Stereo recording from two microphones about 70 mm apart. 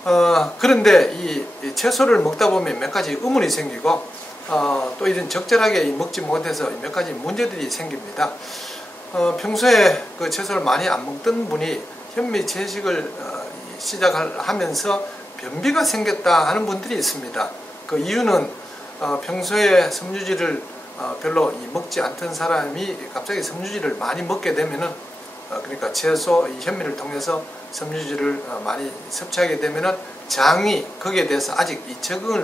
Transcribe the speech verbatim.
어, 그런데 이, 이 채소를 먹다 보면 몇 가지 의문이 생기고 어, 또 이런 적절하게 먹지 못해서 몇 가지 문제들이 생깁니다. 어, 평소에 그 채소를 많이 안 먹던 분이 현미 채식을 어, 시작하면서 변비가 생겼다 하는 분들이 있습니다. 그 이유는 어, 평소에 섬유질을 어, 별로 이 먹지 않던 사람이 갑자기 섬유질을 많이 먹게 되면은 어, 그러니까 채소, 이 현미를 통해서 섬유질을 어, 많이 섭취하게 되면은 장이 거기에 대해서 아직 이 적응을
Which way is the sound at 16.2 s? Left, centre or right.
Centre.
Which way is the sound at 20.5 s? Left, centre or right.
Centre.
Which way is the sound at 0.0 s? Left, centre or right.
Centre.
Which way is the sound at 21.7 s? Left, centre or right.
Centre.